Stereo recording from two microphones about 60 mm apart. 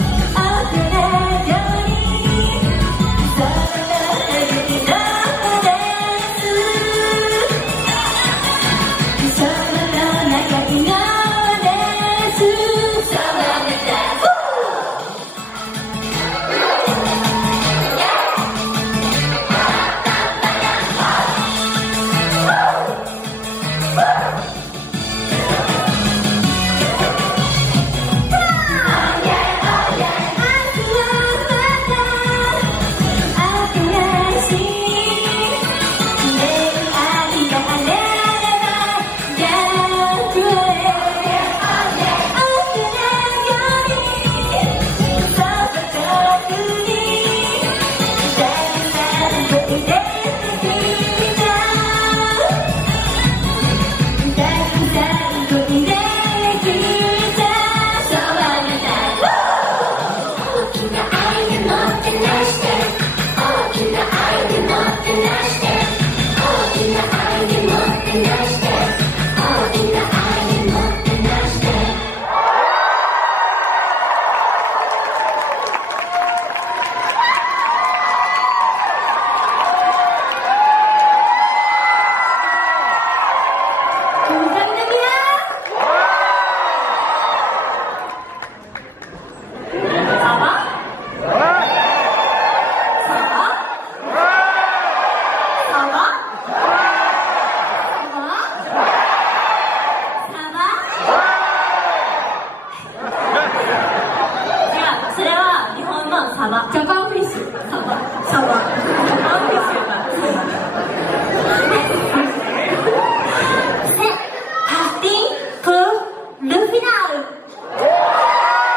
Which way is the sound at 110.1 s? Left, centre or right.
Left.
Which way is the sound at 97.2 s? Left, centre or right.
Right.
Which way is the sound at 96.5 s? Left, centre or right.
Right.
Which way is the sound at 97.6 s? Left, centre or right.
Left.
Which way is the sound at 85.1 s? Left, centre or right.
Right.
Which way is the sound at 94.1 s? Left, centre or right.
Right.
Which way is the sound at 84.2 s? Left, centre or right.
Left.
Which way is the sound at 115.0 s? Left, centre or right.
Left.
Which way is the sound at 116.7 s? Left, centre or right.
Left.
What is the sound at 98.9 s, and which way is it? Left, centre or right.
Crowd, right.